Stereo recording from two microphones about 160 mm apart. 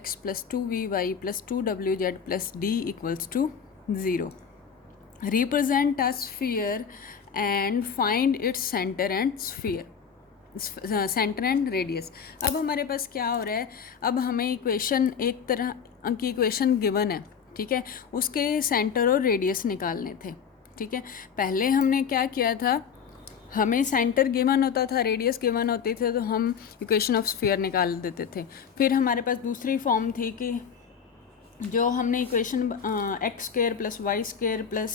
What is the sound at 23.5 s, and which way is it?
A woman's voice, 55° left (ahead or behind).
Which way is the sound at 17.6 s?
65° left (ahead or behind).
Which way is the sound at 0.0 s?
65° left (ahead or behind).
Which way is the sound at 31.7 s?
55° left (ahead or behind).